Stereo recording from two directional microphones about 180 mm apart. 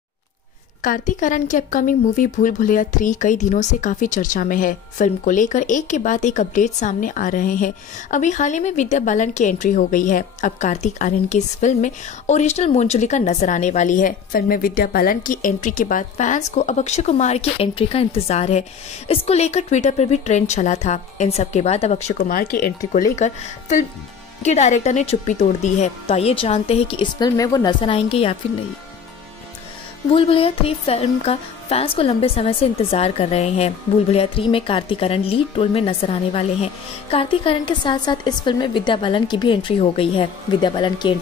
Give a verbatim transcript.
कार्तिक आर्यन की upcoming movie भूल Bhulaiyaa three कई दिनों से काफी चर्चा में है। फिल्म को लेकर एक के बाद एक अपडेट सामने आ रहे हैं। अभी हाल ही में विद्या बालन की एंट्री हो गई है। अब कार्तिक आर्यन की इस फिल्म में ओरिजिनल मंजुलिका नजर आने वाली है। फिल्म में विद्या बालन की एंट्री के बाद फैंस को अब अक्षय कुमार की एंट्री का इंतजार है। इसको लेकर ट्विटर पर भी ट्रेंड चला था। इन सब के बाद अब अक्षय कुमार की एंट्री को लेकर फिल्म के डायरेक्टर ने चुप्पी तोड़ दी है। तो आइए जानते हैं कि इस फिल्म में वो नजर आएंगे या फिर नहीं। भूल भुलैया थ्री फिल्म का फैंस को लंबे समय से इंतजार कर रहे हैं। भूल भुलैया थ्री में कार्तिक आर्यन लीड रोल में नजर आने वाले हैं। कार्तिक आर्यन के साथ साथ इस फिल्म में विद्या बालन की भी एंट्री हो गई है। विद्या बालन की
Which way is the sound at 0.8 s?
45° left (ahead or behind).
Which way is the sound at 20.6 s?
40° left (ahead or behind).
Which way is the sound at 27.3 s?
20° left (ahead or behind).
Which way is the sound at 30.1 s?
30° left (ahead or behind).